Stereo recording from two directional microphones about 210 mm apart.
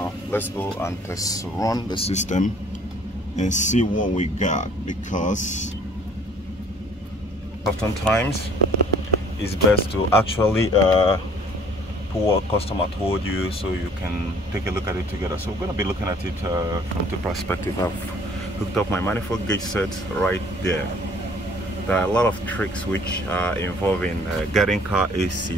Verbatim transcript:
Now let's go and test run the system and see what we got, because oftentimes it's best to actually uh, pull what customer told you so you can take a look at it together. So we're going to be looking at it uh, from two perspectives. I've hooked up my manifold gauge set right there. There are a lot of tricks which are involving uh, getting car A C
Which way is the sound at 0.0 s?
10° left (ahead or behind).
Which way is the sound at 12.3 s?
30° left (ahead or behind).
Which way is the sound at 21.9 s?
5° left (ahead or behind).